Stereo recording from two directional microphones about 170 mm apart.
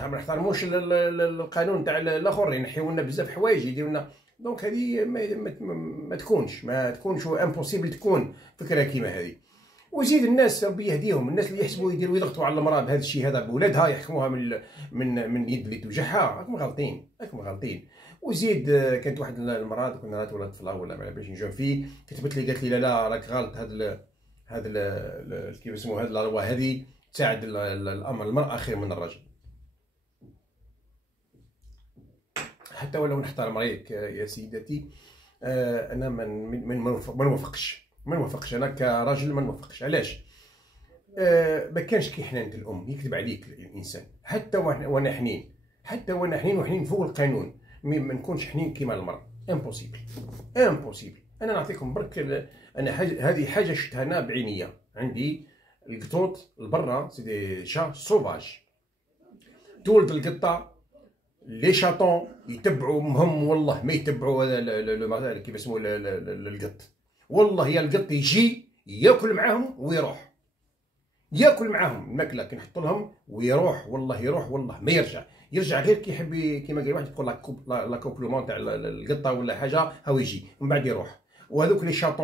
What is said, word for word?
ما يحترموش القانون تاع الاخر، ينحيو لنا بزاف حوايج يديروا لنا. دونك هذه ما, ما, ما تكونش ما تكونش امبوسيبل تكون فكره كيما هذه. وزيد الناس ربي يهديهم، الناس اللي يحسبوا يديروا يضغطوا على المراه بهذا الشيء هذا بولادها يحكموها من من من يد اللي توجعها، راكم غالطين راكم غالطين. وزيد كانت واحد المراه كنا ولا طفله ولا ما باش نجاوب فيه، كتبت لي قالت لي لا لا راك غلط، هذا هذا كيف اسمه هذه الروا هذه تساعد الامر المراه خير من الرجل. حتى ولو نحترم رايك يا سيدتي، انا من من ما نوافقش ما نوافقش انا كراجل ما نوافقش. علاش؟ ما كانش كي حنانة الام، يكذب عليك الانسان حتى وانا حنين، حتى وانا حنين وحنين فوق القانون، ما نكونش حنين كيما المراه. امبوسيبل امبوسيبل. انا نعطيكم برك، انا هذه حاجه شفتها انا بعينيا. عندي القطوط البرا سي دي شا سوفاج، تولد القطه لي شاطون يتبعوا مهم والله ما يتبعوا هذا كيف اسمه القط، والله يا القط يجي ياكل معاهم ويروح، ياكل معاهم الماكله كنحط لهم ويروح، والله يروح والله ما يرجع، يرجع غير كي يحب كيما قال واحد تقول لا كوبلومون تاع القطه ولا حاجه هاو يجي من بعد يروح. وهذوك لي شاطون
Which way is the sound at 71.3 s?
25° left (ahead or behind).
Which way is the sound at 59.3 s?
25° left (ahead or behind).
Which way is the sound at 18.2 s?
20° left (ahead or behind).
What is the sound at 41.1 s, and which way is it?
Speech, 20° left (ahead or behind).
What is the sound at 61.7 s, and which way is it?
Speech, 20° left (ahead or behind).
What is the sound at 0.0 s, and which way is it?
Speech, 20° left (ahead or behind).